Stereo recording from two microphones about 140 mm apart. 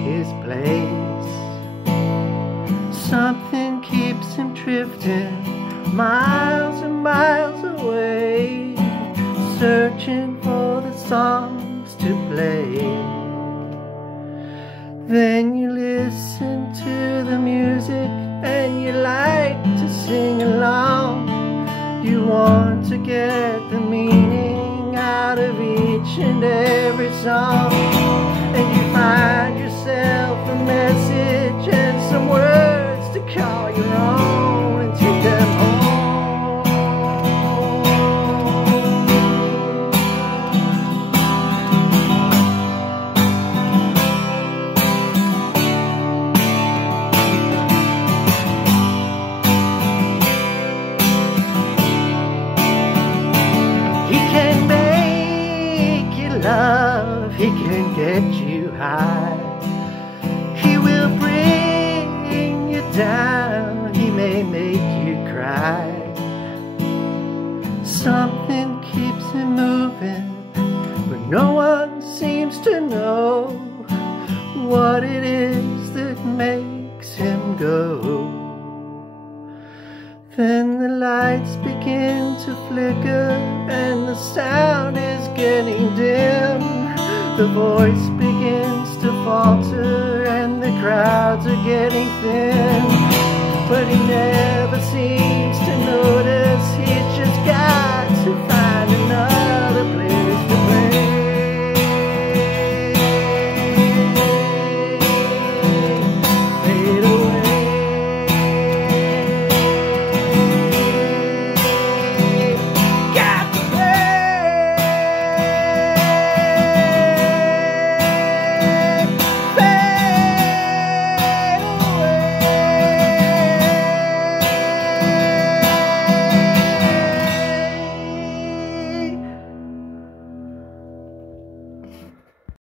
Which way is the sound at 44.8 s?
40° left (ahead or behind).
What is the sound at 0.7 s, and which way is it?
Music, 40° left (ahead or behind).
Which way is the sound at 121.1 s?
35° left (ahead or behind).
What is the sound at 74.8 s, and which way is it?
Music, 10° right (ahead or behind).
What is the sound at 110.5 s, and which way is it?
Music, 40° left (ahead or behind).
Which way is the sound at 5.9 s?
5° right (ahead or behind).